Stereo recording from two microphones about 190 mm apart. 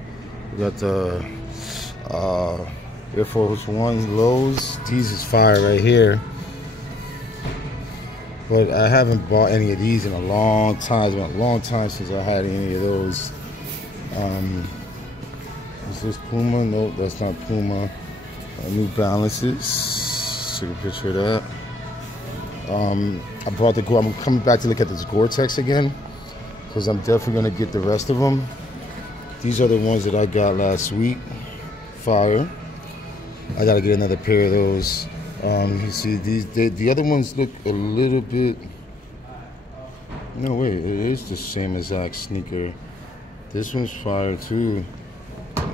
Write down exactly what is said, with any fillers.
We got the uh, Air Force One lows. These is fire right here. But I haven't bought any of these in a long time. It's been a long time since I had any of those. Um, is this Puma? Nope, that's not Puma. Uh, New Balances. Take a picture of that. Um, I brought the. I'm coming back to look at this Gore-Tex again, because I'm definitely gonna get the rest of them. These are the ones that I got last week. Fire. I gotta get another pair of those. Um, you see, these they, the other ones look a little bit. No wait, it is the same exact sneaker. This one's fire too.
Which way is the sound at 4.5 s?
45° left (ahead or behind).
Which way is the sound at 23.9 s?
20° left (ahead or behind).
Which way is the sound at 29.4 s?
40° left (ahead or behind).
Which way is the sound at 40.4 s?
45° left (ahead or behind).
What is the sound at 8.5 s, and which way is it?
Speech, 55° left (ahead or behind).